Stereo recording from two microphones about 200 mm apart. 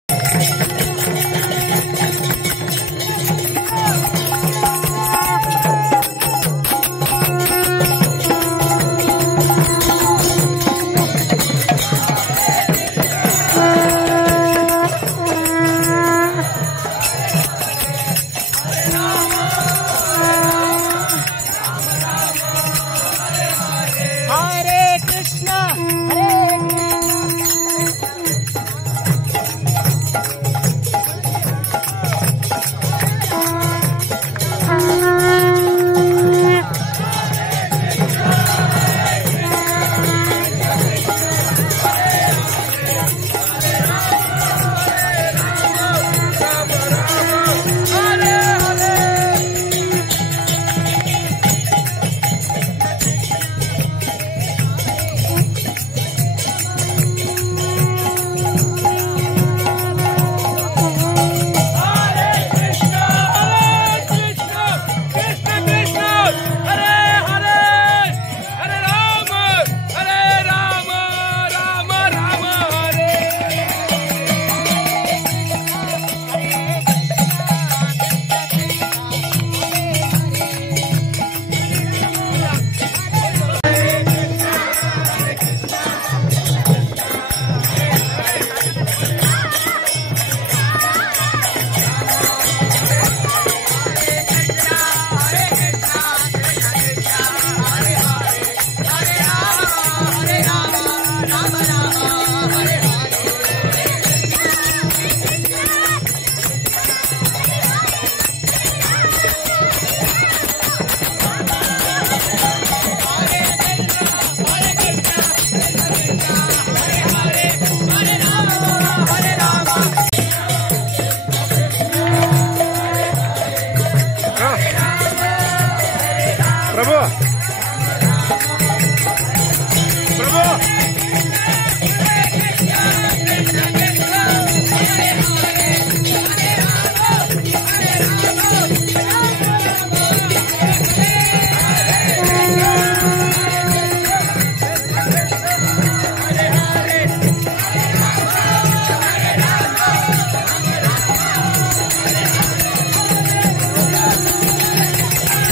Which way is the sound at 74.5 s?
25° left (ahead or behind).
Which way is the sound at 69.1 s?
30° left (ahead or behind).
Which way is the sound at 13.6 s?
15° left (ahead or behind).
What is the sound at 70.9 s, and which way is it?
Music, 30° left (ahead or behind).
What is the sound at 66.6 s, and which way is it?
Music, 5° left (ahead or behind).